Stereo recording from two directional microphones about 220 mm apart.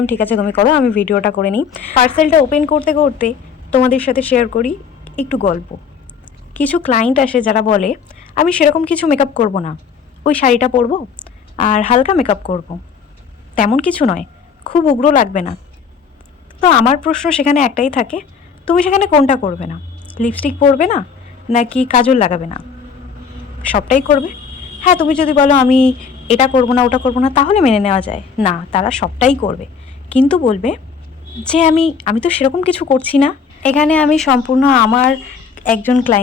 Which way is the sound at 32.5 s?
30° left (ahead or behind).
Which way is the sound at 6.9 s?
35° left (ahead or behind).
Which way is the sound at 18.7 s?
35° left (ahead or behind).